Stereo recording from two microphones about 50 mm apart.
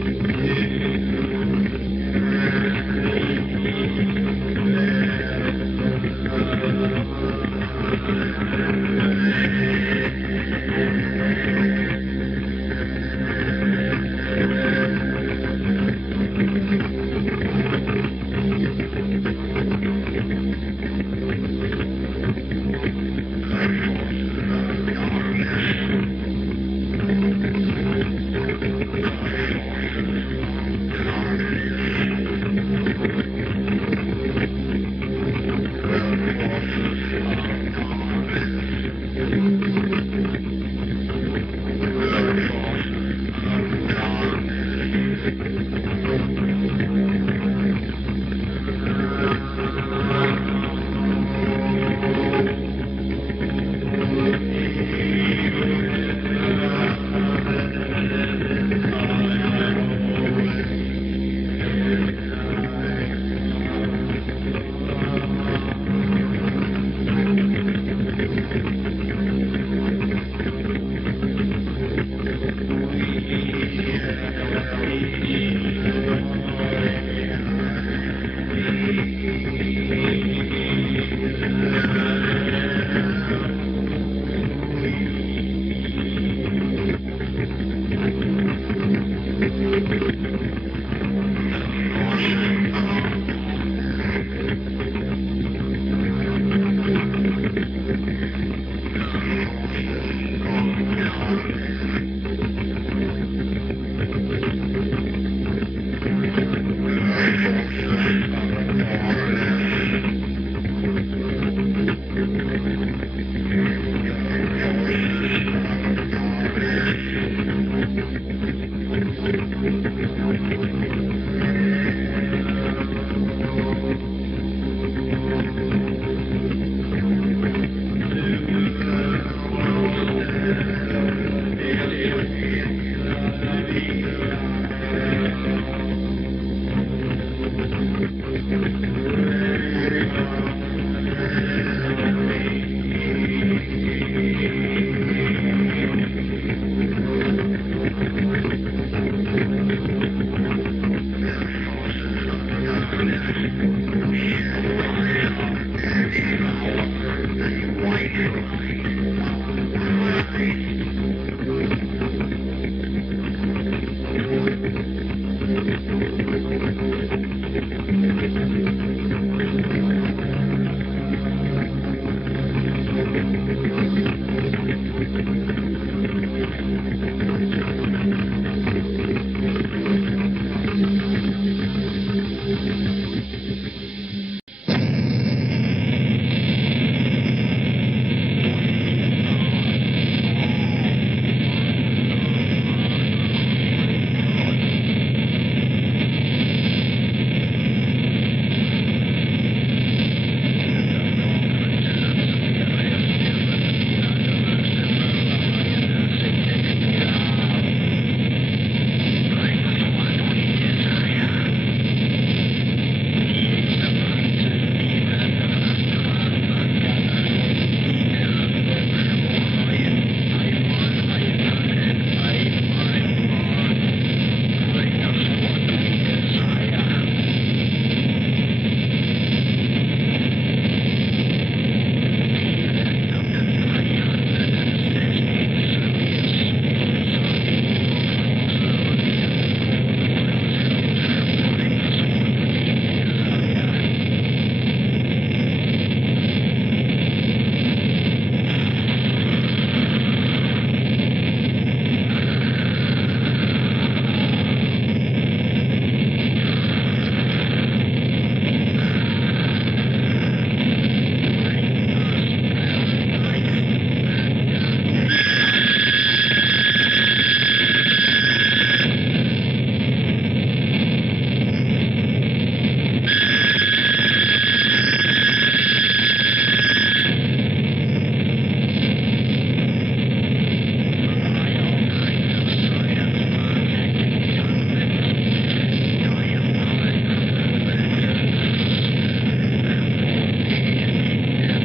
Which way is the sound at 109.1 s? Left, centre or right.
Centre.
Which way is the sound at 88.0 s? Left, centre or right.
Right.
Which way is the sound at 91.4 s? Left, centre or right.
Right.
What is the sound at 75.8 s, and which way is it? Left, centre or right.
Music, centre.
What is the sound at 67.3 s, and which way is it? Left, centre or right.
Music, centre.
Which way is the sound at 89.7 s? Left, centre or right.
Centre.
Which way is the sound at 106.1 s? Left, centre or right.
Centre.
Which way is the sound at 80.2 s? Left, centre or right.
Right.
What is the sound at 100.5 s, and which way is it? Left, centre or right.
Music, right.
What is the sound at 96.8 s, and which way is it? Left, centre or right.
Music, right.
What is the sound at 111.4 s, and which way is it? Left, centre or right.
Music, centre.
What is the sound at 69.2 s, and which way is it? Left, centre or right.
Music, centre.